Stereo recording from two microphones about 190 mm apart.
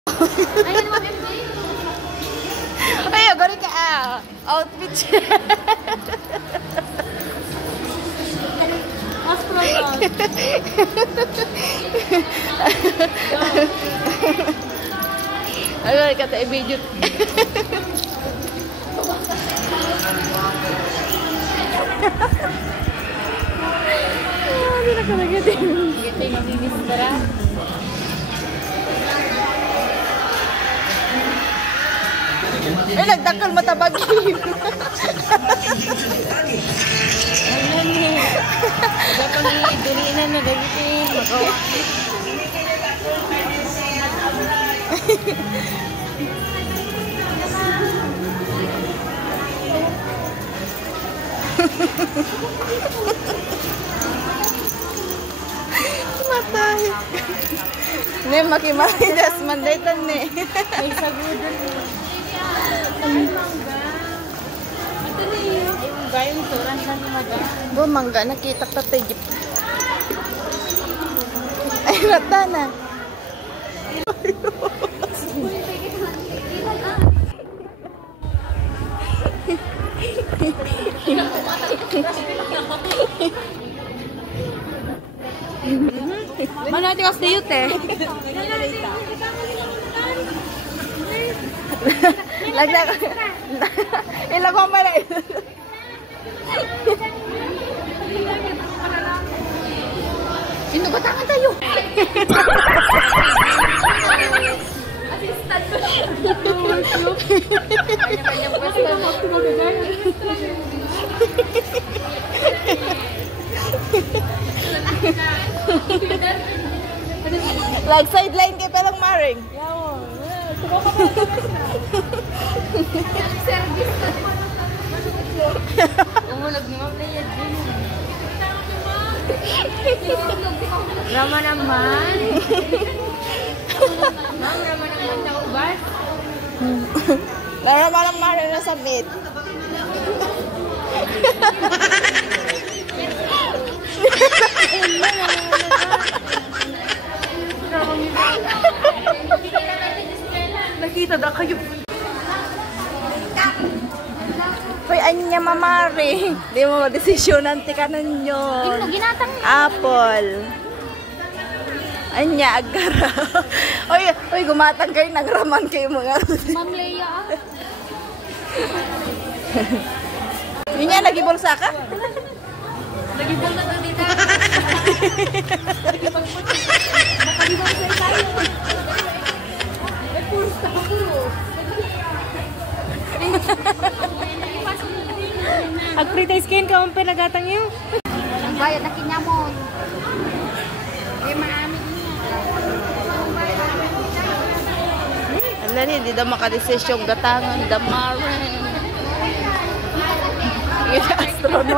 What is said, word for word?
Ayun naman, M J. Ayun, gano'n ka ah. Outfit siya. Ano, kata i-video. Hindi na ka nagating. Hindi mamimis para. Eh, nagdakal matabag yun. Alam niya. Dapat nga idurinan na gagitin. Magawa. Matay. Ne, makimakidas. Mandaitan ne. May sagudan ne. Ang mangga. Ito na yun. Ay, mangga yung turan sa mangga. Bo, mangga. Nakita ka tayo. Ay, rata na. Mana natin mas dayot eh. Laglag. Ilang ko mara. Sino ba tangan tayo? Assistant ko siya. Kanya-kanyang basta magtulog. Like sideline kay pelang maring. Yawo. Tuwa ka pa. Service ka pa. Umulag ni Ma'am Leia din. Rama naman. Ma'am, rama naman na ubas. Rama naman maring na submit. Nakita na kayo. Hoy, anya mamari. Di mo desisyonan ti kanon yun. Apple. Anya agara. Hoy, hoy gumatang kayo, nagraman kayo mga. Ma'am Leia. Yun niya, nagibulsa ka? Nagibol na doon dito. Nagibagputi. Nakalibang sa'yo tayo. Eh, puro sa puro. Ag-pretay skin ka mong pinagatang yun. Ang bayad na kinyamon. Eh, maamig niya. Alam niya, di daw makadesisyon gatangan. Damarin. Yung astronaut.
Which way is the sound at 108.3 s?
20° left (ahead or behind).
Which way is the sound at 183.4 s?
10° left (ahead or behind).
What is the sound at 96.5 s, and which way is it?
Speech, 20° left (ahead or behind).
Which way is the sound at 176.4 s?
Centre (ahead or behind).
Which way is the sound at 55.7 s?
Centre (ahead or behind).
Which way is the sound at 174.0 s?
Centre (ahead or behind).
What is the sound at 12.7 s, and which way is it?
Speech, 5° left (ahead or behind).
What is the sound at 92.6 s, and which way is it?
Speech, 15° left (ahead or behind).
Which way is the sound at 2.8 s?
5° right (ahead or behind).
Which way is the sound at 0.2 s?
20° right (ahead or behind).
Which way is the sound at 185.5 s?
30° left (ahead or behind).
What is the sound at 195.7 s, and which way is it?
A woman's voice, 5° right (ahead or behind).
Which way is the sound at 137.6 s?
35° left (ahead or behind).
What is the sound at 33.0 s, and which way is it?
Speech, centre (ahead or behind).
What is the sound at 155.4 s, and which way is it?
Speech, centre (ahead or behind).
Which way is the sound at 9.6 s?
Centre (ahead or behind).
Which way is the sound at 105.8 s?
30° left (ahead or behind).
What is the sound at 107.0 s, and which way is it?
Speech, 25° left (ahead or behind).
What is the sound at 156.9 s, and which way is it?
A woman's voice, 5° left (ahead or behind).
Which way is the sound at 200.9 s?
5° right (ahead or behind).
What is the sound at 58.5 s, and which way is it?
A woman's voice, 10° left (ahead or behind).